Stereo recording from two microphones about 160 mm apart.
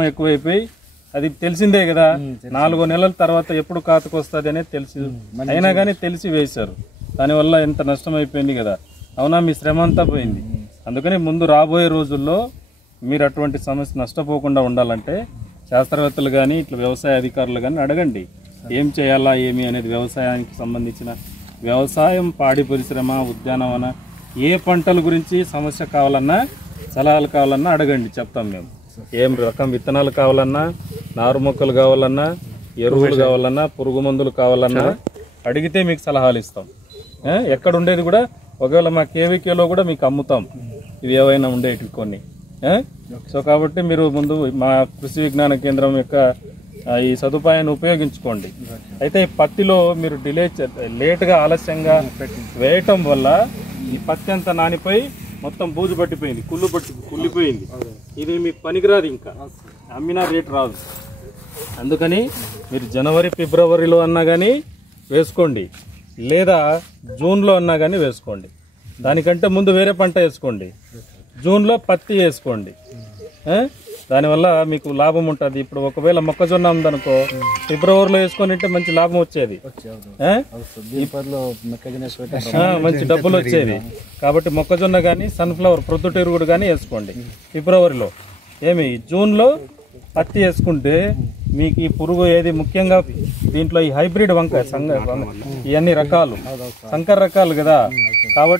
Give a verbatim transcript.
ఎక్కువైపోయి అది తెలిసిందే కదా, నాలుగో నెలల తర్వాత ఎప్పుడు కాతకు వస్తుంది అనేది తెలిసి అయినా కానీ తెలిసి వేశారు. దానివల్ల ఎంత నష్టం అయిపోయింది కదా. అవునా, మీ శ్రమ అంతా పోయింది. అందుకని ముందు రాబోయే రోజుల్లో మీరు అటువంటి సమస్య నష్టపోకుండా ఉండాలంటే శాస్త్రవేత్తలు కానీ ఇట్లా వ్యవసాయ అధికారులు కానీ అడగండి ఏం చేయాలా ఏమి అనేది. వ్యవసాయానికి సంబంధించిన వ్యవసాయం, పాడి పరిశ్రమ, ఉద్యానవన ఏ పంటల గురించి సమస్య కావాలన్నా సలహాలు కావాలన్నా అడగండి, చెప్తాం మేము. ఏం రకం విత్తనాలు కావాలన్నా, నారు మొక్కలు కావాలన్నా, ఎరువులు కావాలన్నా, పురుగు మందులు కావాలన్నా అడిగితే మీకు సలహాలు ఇస్తాం. ఎక్కడ ఉండేది కూడా ఒకవేళ మా కేవీకేలో కూడా మీకు అమ్ముతాం ఇవి ఏవైనా ఉండేటివి కొన్ని. సో కాబట్టి మీరు ముందు మా కృషి విజ్ఞాన కేంద్రం యొక్క ఈ సదుపాయాన్ని ఉపయోగించుకోండి. అయితే పత్తిలో మీరు డిలే లేట్గా ఆలస్యంగా వేయటం వల్ల ఈ పత్తి అంతా నానిపోయి మొత్తం బూజు పట్టిపోయింది, కుళ్ళు పట్టి కుళ్ళిపోయింది. ఇది మీకు పనికిరాదు, ఇంకా అమ్మినా రేటు రాదు. అందుకని మీరు జనవరి ఫిబ్రవరిలో అన్నా కానీ వేసుకోండి, లేదా జూన్లో అన్నా కానీ వేసుకోండి. దానికంటే ముందు వేరే పంట వేసుకోండి, జూన్లో పత్తి వేసుకోండి. దానివల్ల మీకు లాభం ఉంటుంది. ఇప్పుడు ఒకవేళ మొక్కజొన్న ఉందనుకో ఫిబ్రవరిలో వేసుకొని ఉంటే మంచి లాభం వచ్చేది, మంచి డబ్బులు వచ్చేది. కాబట్టి మొక్కజొన్న కానీ సన్ఫ్లవర్ ప్రొద్దుటెరుగుడు కానీ వేసుకోండి ఫిబ్రవరిలో. ఏమి జూన్లో పత్తి వేసుకుంటే మీకు ఈ పురుగు ఏది ముఖ్యంగా దీంట్లో ఈ హైబ్రిడ్ వంకాయ సంగ ఇవన్నీ రకాలు సంకర రకాలు కదా, కాబట్టి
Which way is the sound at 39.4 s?
25° left (ahead or behind).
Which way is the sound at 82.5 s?
35° left (ahead or behind).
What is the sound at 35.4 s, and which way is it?
Speech, 10° left (ahead or behind).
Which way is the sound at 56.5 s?
5° left (ahead or behind).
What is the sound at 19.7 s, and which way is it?
Speech, 30° left (ahead or behind).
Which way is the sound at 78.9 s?
30° left (ahead or behind).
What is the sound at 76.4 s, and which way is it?
Speech, 20° left (ahead or behind).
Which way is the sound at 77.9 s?
20° left (ahead or behind).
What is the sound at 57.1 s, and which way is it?
Speech, 15° left (ahead or behind).